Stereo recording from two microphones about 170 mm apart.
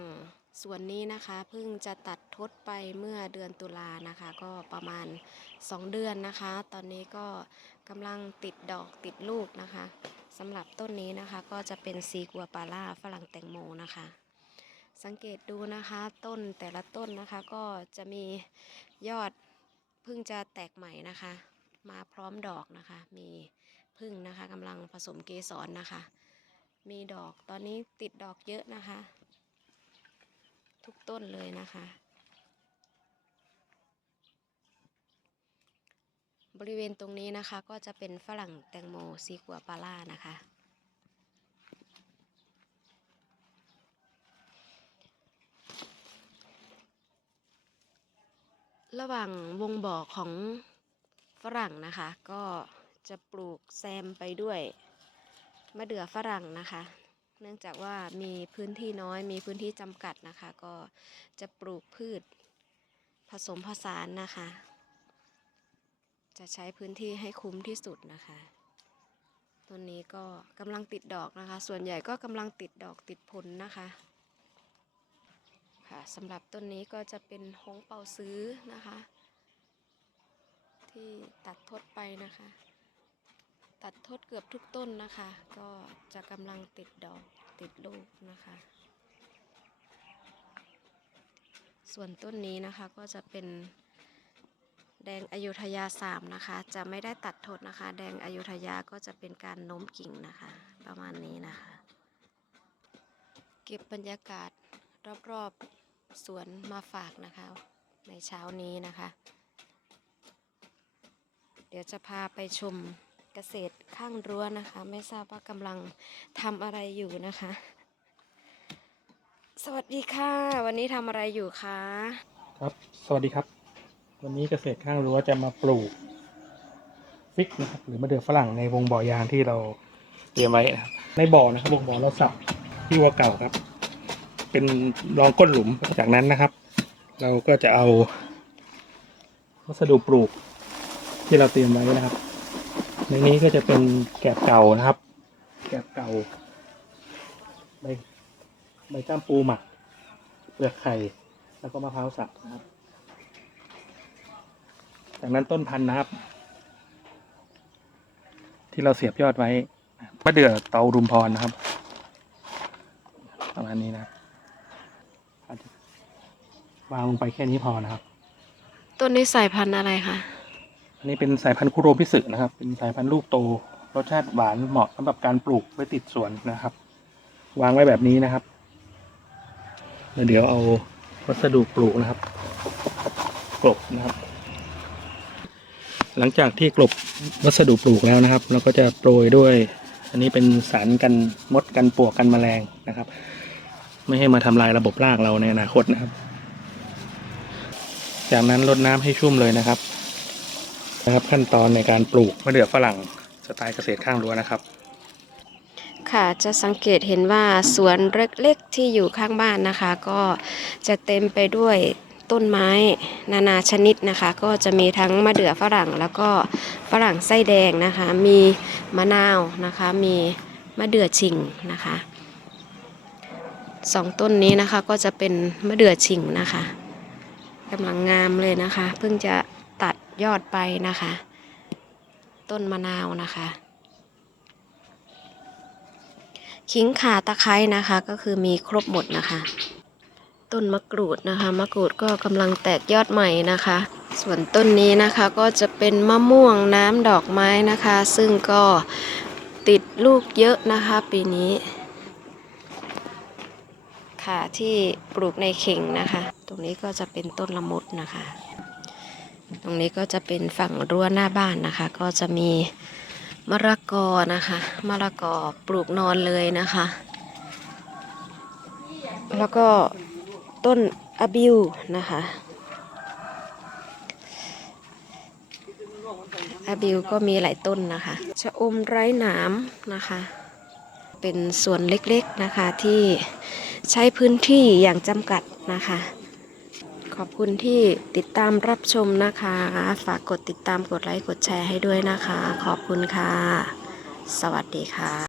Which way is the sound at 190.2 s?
35° right (ahead or behind).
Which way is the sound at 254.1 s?
5° right (ahead or behind).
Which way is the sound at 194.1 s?
35° right (ahead or behind).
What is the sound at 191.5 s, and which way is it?
Sanding, 75° right (ahead or behind).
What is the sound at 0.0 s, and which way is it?
A woman's voice, 15° left (ahead or behind).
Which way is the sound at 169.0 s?
Centre (ahead or behind).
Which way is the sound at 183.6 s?
45° right (ahead or behind).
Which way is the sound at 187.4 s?
60° right (ahead or behind).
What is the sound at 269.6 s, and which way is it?
Speech, centre (ahead or behind).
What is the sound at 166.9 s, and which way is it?
Speech, 15° right (ahead or behind).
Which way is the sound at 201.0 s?
45° right (ahead or behind).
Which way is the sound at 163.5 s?
20° right (ahead or behind).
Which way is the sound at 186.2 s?
40° right (ahead or behind).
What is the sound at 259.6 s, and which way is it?
Speech, 5° left (ahead or behind).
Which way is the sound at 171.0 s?
20° right (ahead or behind).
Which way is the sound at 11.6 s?
Centre (ahead or behind).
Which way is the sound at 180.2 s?
50° right (ahead or behind).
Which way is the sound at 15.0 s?
15° left (ahead or behind).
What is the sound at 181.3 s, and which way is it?
Speech, 15° left (ahead or behind).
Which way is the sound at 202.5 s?
5° right (ahead or behind).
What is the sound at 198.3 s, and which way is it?
Speech, 25° right (ahead or behind).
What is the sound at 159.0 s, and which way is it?
Speech, 10° right (ahead or behind).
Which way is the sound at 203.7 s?
20° right (ahead or behind).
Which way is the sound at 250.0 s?
5° left (ahead or behind).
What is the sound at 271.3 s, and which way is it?
Speech, 5° left (ahead or behind).